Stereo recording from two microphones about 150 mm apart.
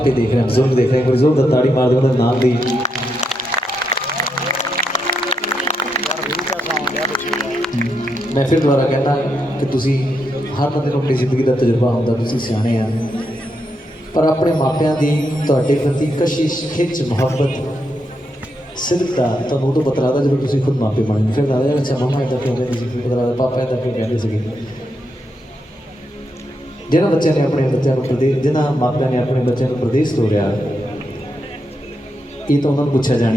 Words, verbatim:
देख रहे हैं बुजुर्ग देख रहे हैं बुजुर्ग ताड़ी मार दे उन्हें नाम दी मैं फिर दोबारा कहना कि तुसी हर बंदे अपनी जिंदगी का तजुर्बा होता तुसी सियाने आ पर अपने मापियां की तुहाडे प्रति कशिश खिच मुहब्बत सिदकता तुहानूं उदों पता लगदा जदों तुसी खुद मापे बने फिर लगदा अच्छा मम्मा इदां क्यों कहंदी सी फिर पता लगदा पापा इदां क्यों कहंदे सीगे जिन्होंने बच्चों ने अपने बच्चों को प्रदेश जिन्होंने मापिया ने अपने बच्चों को प्रदेश तोड़िया ये तो उन्होंने पूछा जाना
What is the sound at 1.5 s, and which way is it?
A man's voice, 20° left (ahead or behind).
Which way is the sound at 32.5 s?
65° left (ahead or behind).